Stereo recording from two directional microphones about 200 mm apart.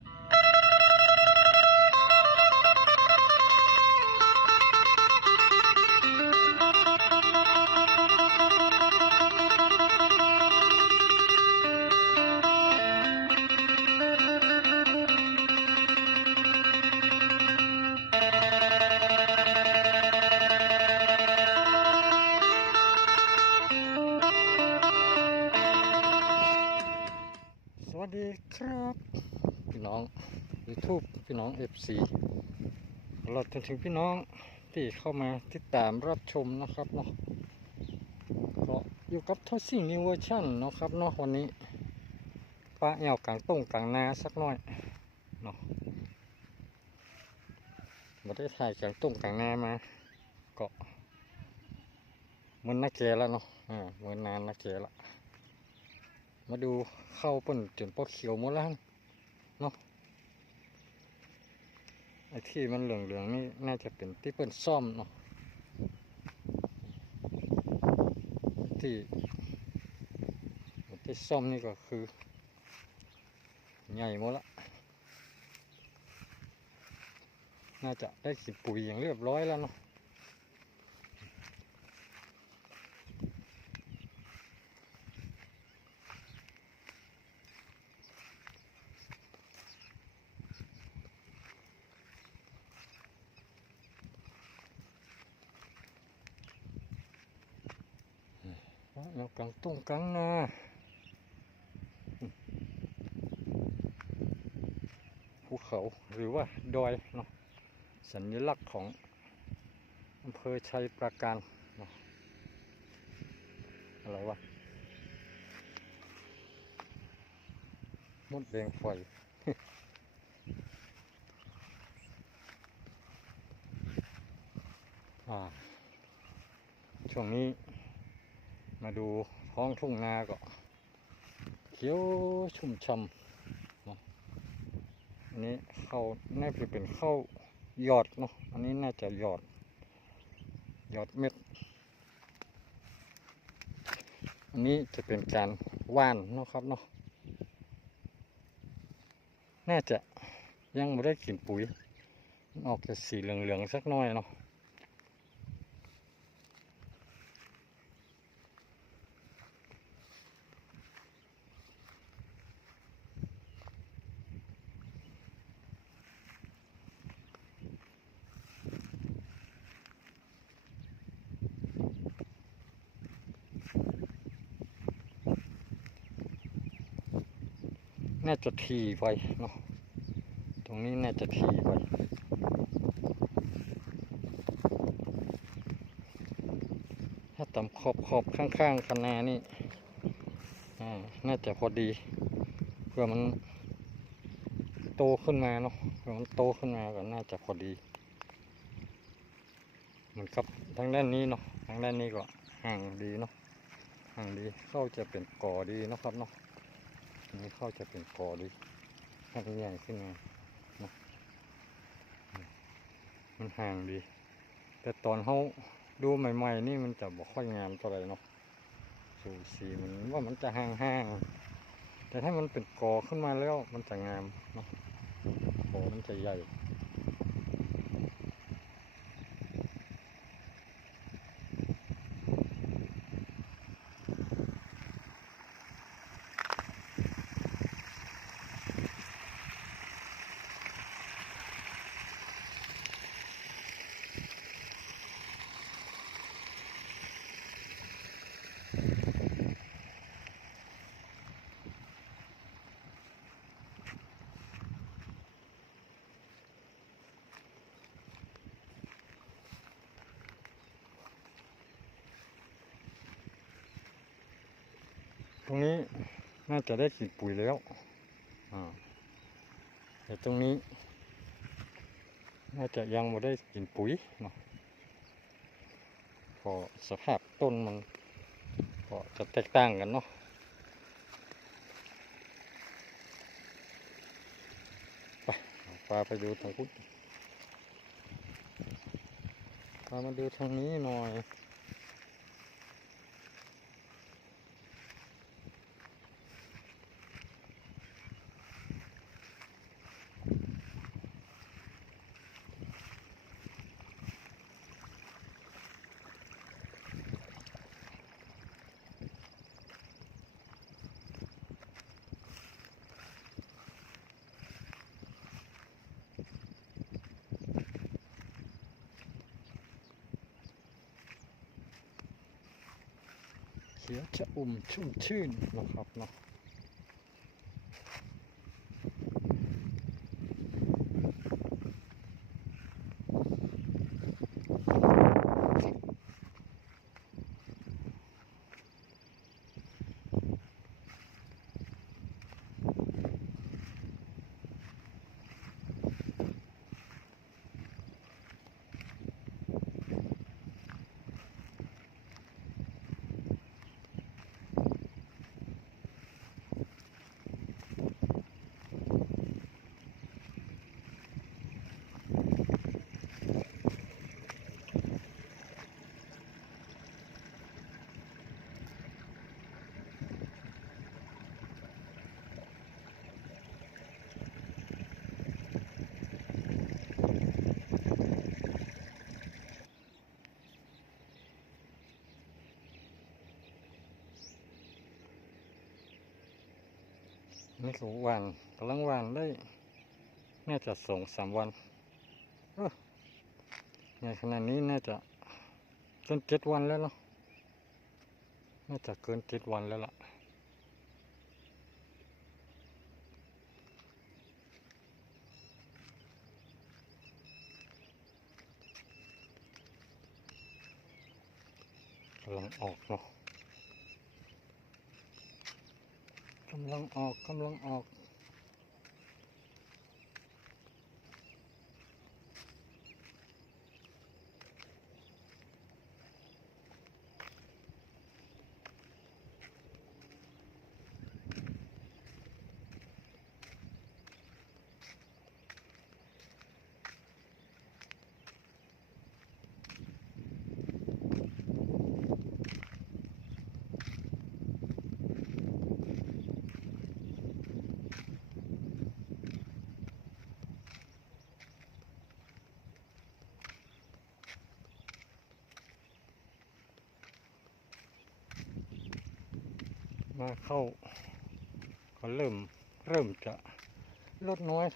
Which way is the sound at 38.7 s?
30° left (ahead or behind).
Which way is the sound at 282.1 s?
55° right (ahead or behind).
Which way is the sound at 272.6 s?
5° left (ahead or behind).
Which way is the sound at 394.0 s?
15° left (ahead or behind).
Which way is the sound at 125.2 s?
20° left (ahead or behind).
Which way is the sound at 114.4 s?
45° right (ahead or behind).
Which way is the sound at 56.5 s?
20° left (ahead or behind).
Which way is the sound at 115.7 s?
35° right (ahead or behind).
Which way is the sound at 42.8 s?
15° left (ahead or behind).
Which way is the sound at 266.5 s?
10° left (ahead or behind).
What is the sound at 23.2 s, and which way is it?
Music, 15° right (ahead or behind).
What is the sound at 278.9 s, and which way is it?
Speech, 5° right (ahead or behind).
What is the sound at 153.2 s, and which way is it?
Speech, 5° left (ahead or behind).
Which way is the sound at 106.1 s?
10° left (ahead or behind).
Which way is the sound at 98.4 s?
25° left (ahead or behind).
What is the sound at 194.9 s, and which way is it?
Speech, 5° right (ahead or behind).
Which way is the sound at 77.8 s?
15° left (ahead or behind).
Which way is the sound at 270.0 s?
25° left (ahead or behind).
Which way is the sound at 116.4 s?
25° right (ahead or behind).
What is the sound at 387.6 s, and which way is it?
Speech, 15° left (ahead or behind).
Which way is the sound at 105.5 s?
20° left (ahead or behind).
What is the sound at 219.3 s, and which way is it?
Speech, 15° left (ahead or behind).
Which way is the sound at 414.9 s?
45° left (ahead or behind).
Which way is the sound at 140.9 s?
20° left (ahead or behind).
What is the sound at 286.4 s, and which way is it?
Speech, 30° left (ahead or behind).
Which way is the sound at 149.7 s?
10° left (ahead or behind).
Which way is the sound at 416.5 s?
10° left (ahead or behind).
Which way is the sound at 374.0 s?
30° left (ahead or behind).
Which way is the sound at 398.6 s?
15° left (ahead or behind).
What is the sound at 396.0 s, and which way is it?
Speech, 10° left (ahead or behind).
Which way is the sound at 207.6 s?
20° left (ahead or behind).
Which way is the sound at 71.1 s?
20° left (ahead or behind).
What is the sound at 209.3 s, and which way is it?
Speech, 15° left (ahead or behind).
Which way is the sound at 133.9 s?
30° left (ahead or behind).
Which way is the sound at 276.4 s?
5° left (ahead or behind).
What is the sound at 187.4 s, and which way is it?
Speech, 5° left (ahead or behind).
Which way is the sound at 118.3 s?
15° left (ahead or behind).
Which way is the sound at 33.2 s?
10° left (ahead or behind).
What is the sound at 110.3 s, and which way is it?
Speech, 15° left (ahead or behind).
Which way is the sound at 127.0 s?
20° left (ahead or behind).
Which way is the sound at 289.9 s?
25° left (ahead or behind).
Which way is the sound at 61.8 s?
15° left (ahead or behind).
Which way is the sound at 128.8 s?
10° left (ahead or behind).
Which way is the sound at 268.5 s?
20° left (ahead or behind).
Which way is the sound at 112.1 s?
55° right (ahead or behind).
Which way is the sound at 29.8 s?
25° left (ahead or behind).